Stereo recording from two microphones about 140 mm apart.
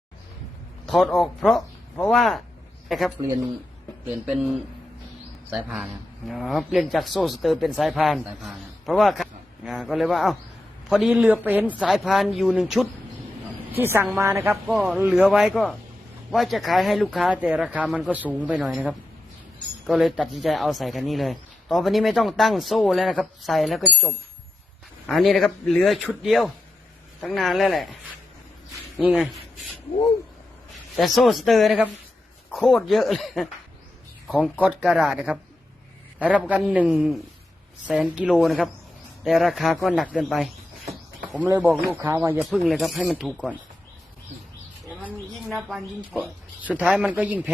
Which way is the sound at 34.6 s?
5° right (ahead or behind).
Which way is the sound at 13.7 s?
15° right (ahead or behind).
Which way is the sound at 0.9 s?
Centre (ahead or behind).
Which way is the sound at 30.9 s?
Centre (ahead or behind).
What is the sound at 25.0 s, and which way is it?
Speech, centre (ahead or behind).